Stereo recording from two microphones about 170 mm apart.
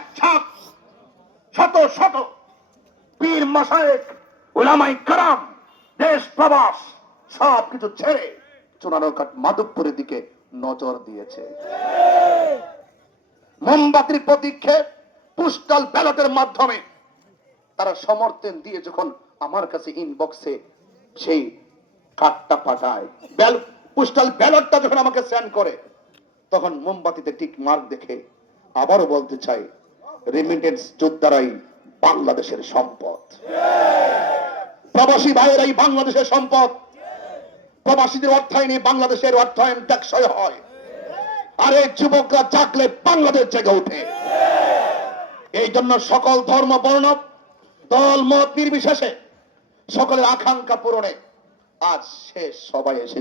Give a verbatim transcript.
শত শত পীর মাশায়েখ উলামায়ে কেরাম দেশ প্রবাস সব কিছু ছেড়ে চুনারঘাট মাধবপুরের দিকে নজর দিয়েছে। মোমবাতির প্রতীক্ষে পোস্টাল ব্যালটের মাধ্যমে তারা সমর্থন দিয়ে যখন আমার কাছে ইনবক্সে সেই কার্ডটা পাঠায়, পোস্টাল ব্যালটটা যখন আমাকে সেন্ড করে, তখন মোমবাতিতে টিক মার্ক দেখে আবারও বলতে চাই, রেমিটেন্স যোদ্ধারাই বাংলাদেশের সম্পদ, প্রবাসী ভাইয়েরাই বাংলাদেশের সম্পদ। প্রবাসীদের অর্থায়নে বাংলাদেশের অর্থায়ন টেকসই হয়। আর এই যুবকরা জাগলে বাংলাদেশ জেগে ওঠে। এই জন্য সকল ধর্ম বর্ণ দল মত নির্বিশেষে সকলের আকাঙ্ক্ষা পূরণে আজ শেষ সবাই এসে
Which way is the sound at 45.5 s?
45° left (ahead or behind).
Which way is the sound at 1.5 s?
40° right (ahead or behind).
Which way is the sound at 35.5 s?
45° left (ahead or behind).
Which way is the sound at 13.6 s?
25° left (ahead or behind).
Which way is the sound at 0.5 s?
50° left (ahead or behind).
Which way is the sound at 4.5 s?
5° right (ahead or behind).